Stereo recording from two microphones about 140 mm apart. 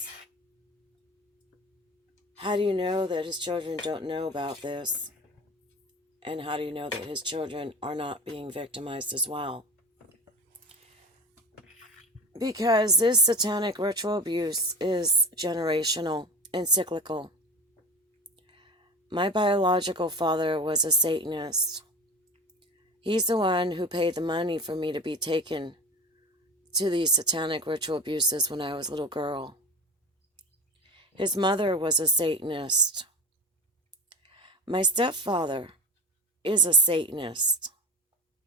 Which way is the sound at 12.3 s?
25° right (ahead or behind).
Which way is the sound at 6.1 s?
40° right (ahead or behind).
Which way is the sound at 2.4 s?
35° right (ahead or behind).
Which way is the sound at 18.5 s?
35° right (ahead or behind).